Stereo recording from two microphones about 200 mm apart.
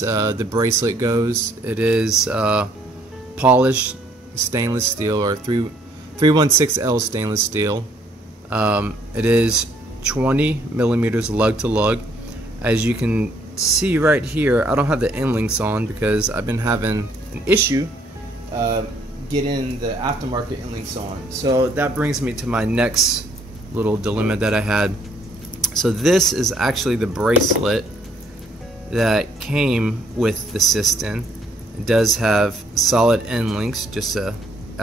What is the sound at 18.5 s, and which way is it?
Speech, 20° right (ahead or behind).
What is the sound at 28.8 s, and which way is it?
Speech, centre (ahead or behind).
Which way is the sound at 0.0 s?
15° right (ahead or behind).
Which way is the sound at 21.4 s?
15° right (ahead or behind).